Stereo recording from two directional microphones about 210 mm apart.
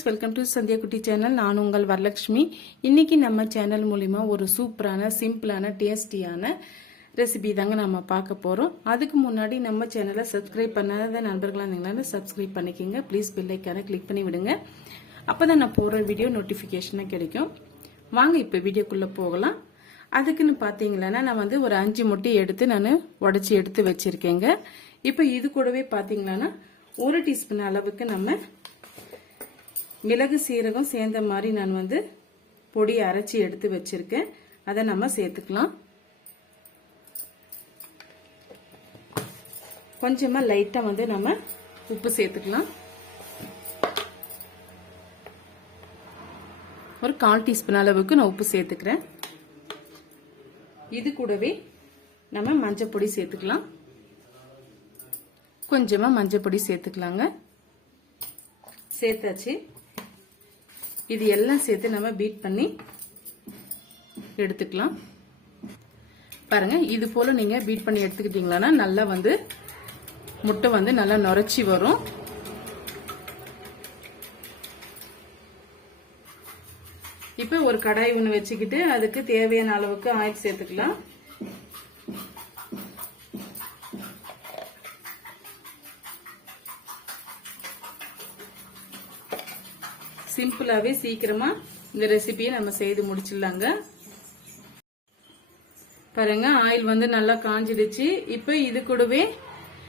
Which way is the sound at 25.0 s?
45° left (ahead or behind).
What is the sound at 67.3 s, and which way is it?
A woman's voice, 55° left (ahead or behind).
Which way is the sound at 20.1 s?
60° left (ahead or behind).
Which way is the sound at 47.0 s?
55° left (ahead or behind).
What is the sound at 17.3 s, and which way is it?
A woman's voice, 45° left (ahead or behind).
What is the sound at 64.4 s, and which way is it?
A woman's voice, 45° left (ahead or behind).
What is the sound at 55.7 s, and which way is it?
Speech, 55° left (ahead or behind).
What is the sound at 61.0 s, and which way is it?
A woman's voice, 45° left (ahead or behind).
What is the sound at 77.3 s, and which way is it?
A woman's voice, 55° left (ahead or behind).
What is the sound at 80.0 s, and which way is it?
A woman's voice, 45° left (ahead or behind).